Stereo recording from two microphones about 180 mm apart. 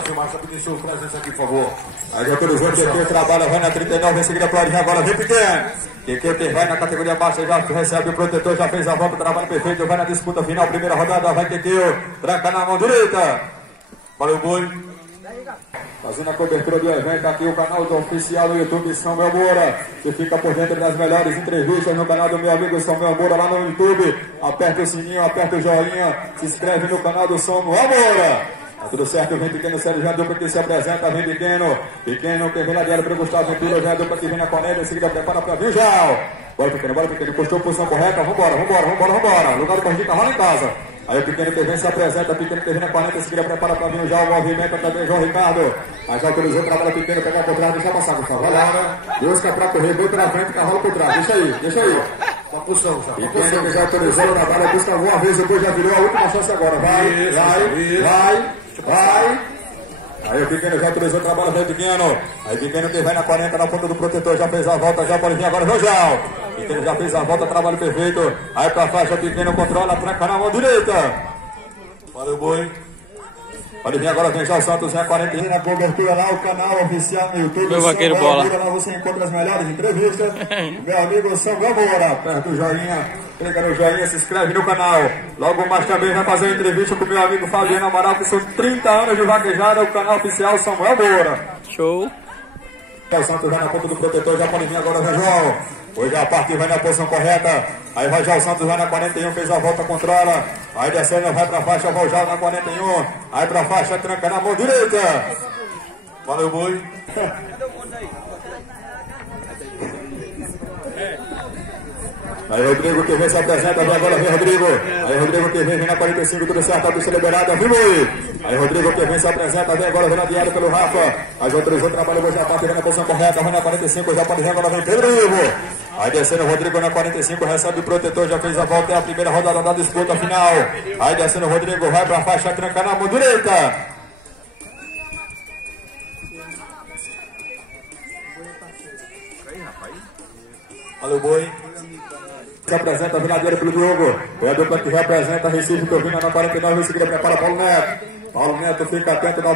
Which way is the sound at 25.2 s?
40° left (ahead or behind).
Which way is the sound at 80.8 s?
45° right (ahead or behind).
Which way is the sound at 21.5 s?
35° left (ahead or behind).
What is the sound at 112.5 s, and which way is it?
A man's voice, 35° left (ahead or behind).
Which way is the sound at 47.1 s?
50° left (ahead or behind).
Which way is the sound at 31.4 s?
35° left (ahead or behind).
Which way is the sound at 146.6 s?
45° left (ahead or behind).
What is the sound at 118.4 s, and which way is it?
A man's voice, 35° left (ahead or behind).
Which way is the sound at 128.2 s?
Centre (ahead or behind).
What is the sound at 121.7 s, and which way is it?
A man's voice, 50° left (ahead or behind).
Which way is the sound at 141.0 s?
Centre (ahead or behind).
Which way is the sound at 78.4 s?
40° right (ahead or behind).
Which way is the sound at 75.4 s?
45° right (ahead or behind).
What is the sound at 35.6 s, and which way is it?
Speech, 35° left (ahead or behind).